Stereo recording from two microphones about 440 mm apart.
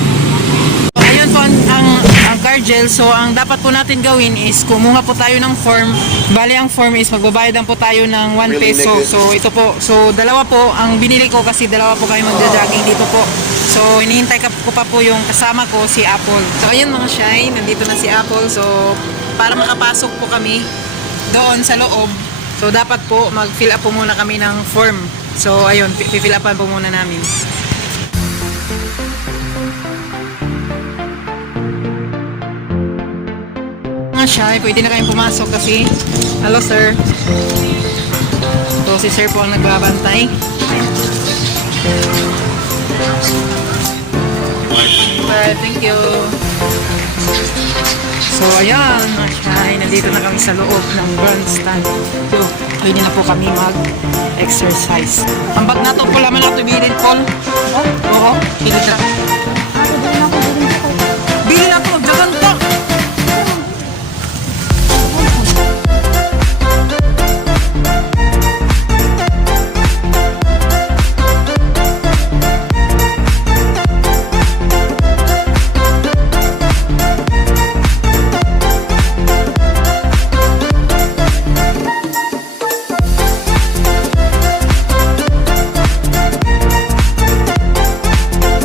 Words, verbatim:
Ayun po ang, ang, ang Cargill. So ang dapat po natin gawin is kumuha po tayo ng form. Bali ang form is magbabayad lang po tayo ng one really peso. Negative. So ito po. So dalawa po ang binili ko kasi dalawa po kami magja-jogging dito po. So hinihintay ko pa po yung kasama ko, si Apple. So ayun mga Shine, nandito na si Apple. So para makapasok po kami doon sa loob, so dapat po mag-fill up po muna kami ng form. So ayun, fill upan po muna namin. Siya, pwede na kayong pumasok kasi hello sir. So si sir po ang nagbabantay. Alright, thank you. So ayan, ay, nandito na kami sa loob ng grandstand. So pwede na po kami mag-exercise. Ang bag na to po laman na ito bilin Paul. Oh? Oo, bilin na. Bilin na ito, magdagan to.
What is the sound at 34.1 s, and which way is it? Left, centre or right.
Speech, left.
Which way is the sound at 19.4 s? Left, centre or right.
Left.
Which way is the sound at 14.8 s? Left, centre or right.
Left.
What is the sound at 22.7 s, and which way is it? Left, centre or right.
Speech, left.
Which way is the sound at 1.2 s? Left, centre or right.
Left.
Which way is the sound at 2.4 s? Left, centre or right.
Left.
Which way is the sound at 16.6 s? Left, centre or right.
Left.